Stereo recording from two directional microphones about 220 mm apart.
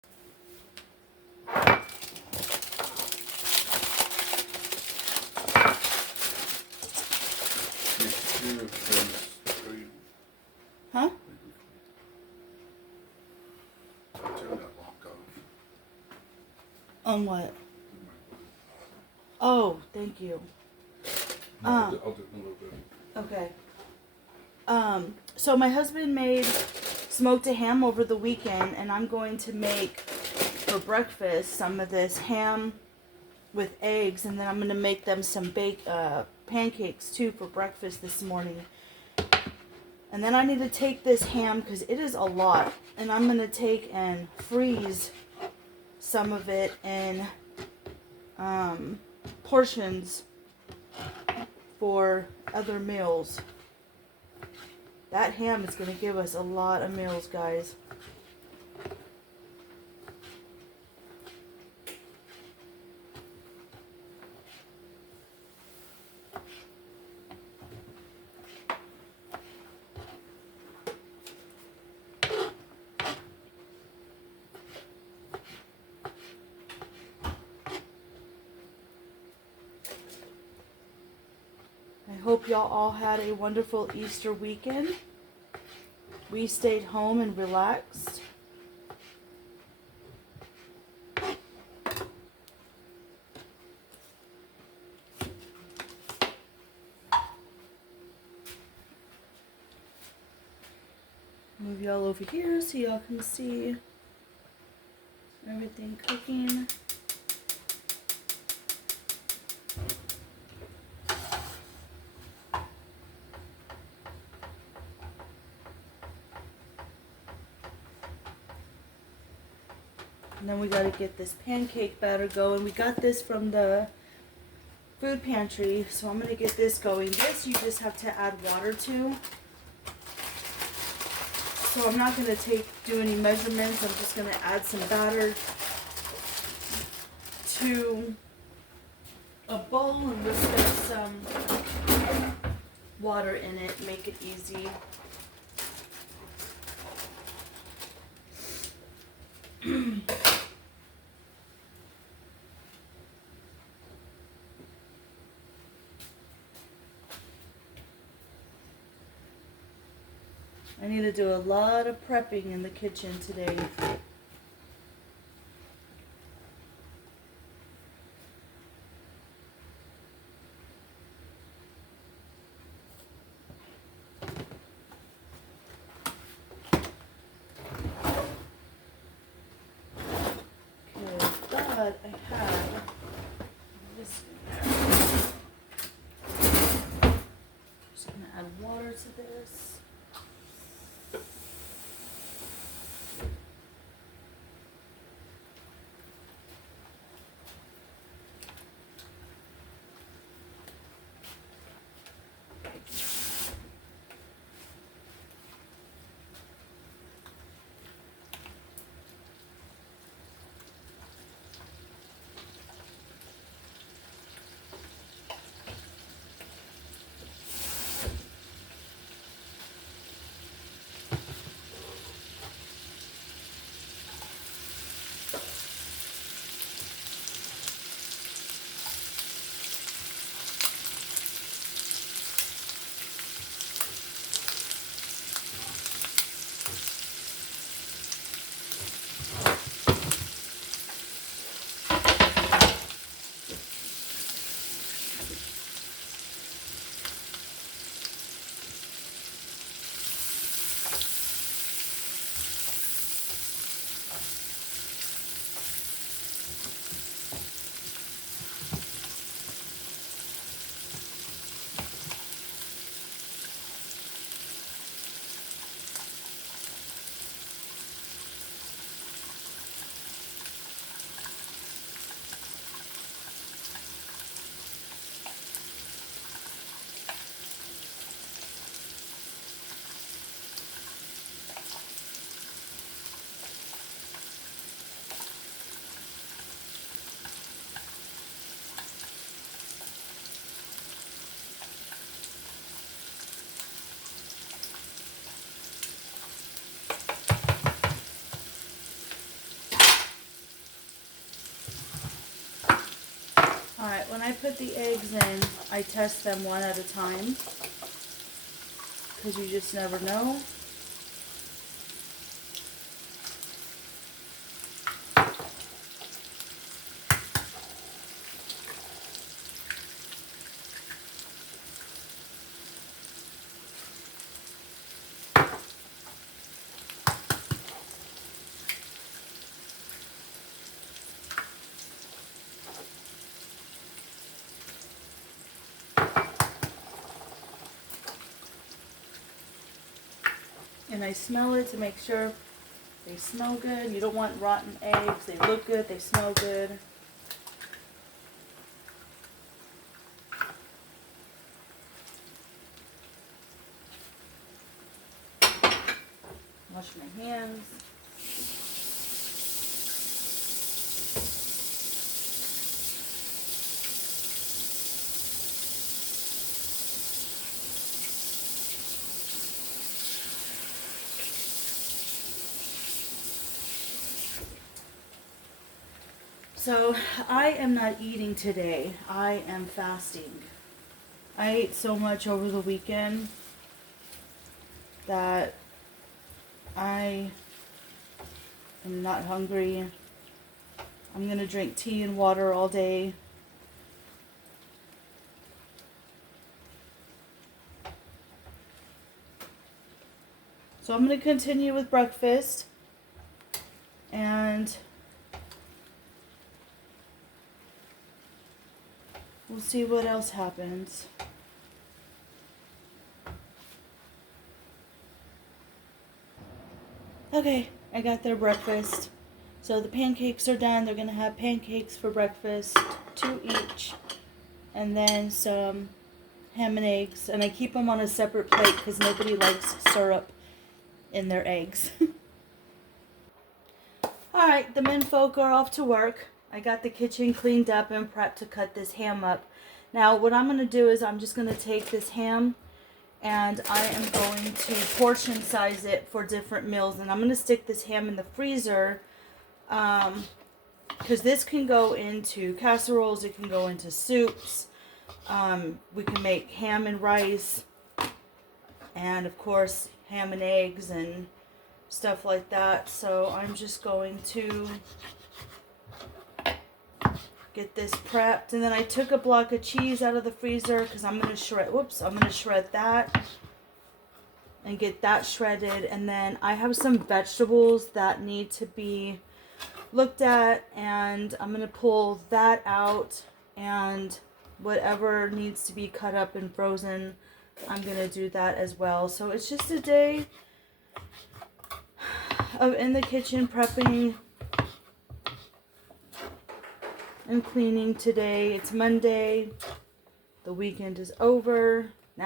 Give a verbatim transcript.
Huh? On what? Oh, thank you. No, um, I'll do, I'll do it in a little bit. Okay. Um, so my husband made smoked a ham over the weekend, and I'm going to make for breakfast some of this ham with eggs, and then I'm going to make them some bake uh, pancakes too for breakfast this morning. And then I need to take this ham because it is a lot, and I'm going to take and freeze some of it in um, portions for other meals. That ham is going to give us a lot of meals, guys. I hope y'all all had a wonderful Easter weekend. We stayed home and relaxed. Move y'all over here so y'all can see everything cooking. And then we got to get this pancake batter going. We got this from the food pantry, so I'm going to get this going. This you just have to add water to. So I'm not going to take do any measurements. I'm just going to add some batter to a bowl and we'll put some water in it, make it easy. I need to do a lot of prepping in the kitchen today. But I have this in there. Just going to add water to this. Alright, when I put the eggs in, I test them one at a time, because you just never know. And I smell it to make sure they smell good. You don't want rotten eggs. They look good. They smell good. Wash my hands. So I am not eating today. I am fasting. I ate so much over the weekend that I am not hungry. I'm going to drink tea and water all day. So I'm going to continue with breakfast, and we'll see what else happens. Okay, I got their breakfast. So the pancakes are done. They're going to have pancakes for breakfast, two each, and then some ham and eggs. And I keep them on a separate plate because nobody likes syrup in their eggs. Alright, the menfolk are off to work. I got the kitchen cleaned up and prepped to cut this ham up. Now what I'm going to do is I'm just going to take this ham and I am going to portion size it for different meals. And I'm going to stick this ham in the freezer um, because this can go into casseroles, it can go into soups. Um, we can make ham and rice, and of course ham and eggs and stuff like that. So I'm just going to get this prepped, and then I took a block of cheese out of the freezer because I'm going to shred, whoops, I'm going to shred that and get that shredded. And then I have some vegetables that need to be looked at, and I'm going to pull that out, and whatever needs to be cut up and frozen, I'm going to do that as well. So it's just a day of in the kitchen prepping and cleaning today. It's Monday. The weekend is over. Now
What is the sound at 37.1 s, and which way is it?
A woman's voice, 20° right (ahead or behind).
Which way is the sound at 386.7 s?
30° left (ahead or behind).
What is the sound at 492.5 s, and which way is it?
Speech, 25° right (ahead or behind).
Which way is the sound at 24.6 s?
20° right (ahead or behind).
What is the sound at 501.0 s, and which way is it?
Speech, 25° right (ahead or behind).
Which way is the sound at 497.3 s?
15° right (ahead or behind).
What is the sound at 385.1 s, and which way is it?
A woman's voice, 30° left (ahead or behind).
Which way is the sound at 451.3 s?
25° right (ahead or behind).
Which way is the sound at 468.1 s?
30° right (ahead or behind).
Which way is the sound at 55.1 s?
20° right (ahead or behind).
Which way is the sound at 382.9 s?
30° left (ahead or behind).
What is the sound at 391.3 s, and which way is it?
Speech, 30° left (ahead or behind).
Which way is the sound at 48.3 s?
15° right (ahead or behind).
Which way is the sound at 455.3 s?
25° right (ahead or behind).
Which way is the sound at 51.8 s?
20° right (ahead or behind).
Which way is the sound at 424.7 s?
30° right (ahead or behind).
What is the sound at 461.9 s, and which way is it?
Speech, 30° right (ahead or behind).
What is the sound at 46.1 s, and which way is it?
A woman's voice, 20° right (ahead or behind).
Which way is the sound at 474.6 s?
25° right (ahead or behind).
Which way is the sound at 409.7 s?
30° left (ahead or behind).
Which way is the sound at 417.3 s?
30° right (ahead or behind).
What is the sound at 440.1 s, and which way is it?
Speech, 25° right (ahead or behind).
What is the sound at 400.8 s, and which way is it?
A woman's voice, 30° left (ahead or behind).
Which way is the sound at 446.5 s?
25° right (ahead or behind).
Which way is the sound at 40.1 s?
20° right (ahead or behind).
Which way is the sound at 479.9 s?
25° right (ahead or behind).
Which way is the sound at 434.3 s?
40° right (ahead or behind).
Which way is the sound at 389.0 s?
30° left (ahead or behind).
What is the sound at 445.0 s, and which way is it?
Speech, 15° right (ahead or behind).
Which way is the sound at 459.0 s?
30° right (ahead or behind).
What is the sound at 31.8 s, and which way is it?
Speech, 15° right (ahead or behind).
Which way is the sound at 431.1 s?
35° right (ahead or behind).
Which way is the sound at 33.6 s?
20° right (ahead or behind).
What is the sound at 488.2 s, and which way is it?
Speech, 25° right (ahead or behind).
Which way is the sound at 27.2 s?
15° right (ahead or behind).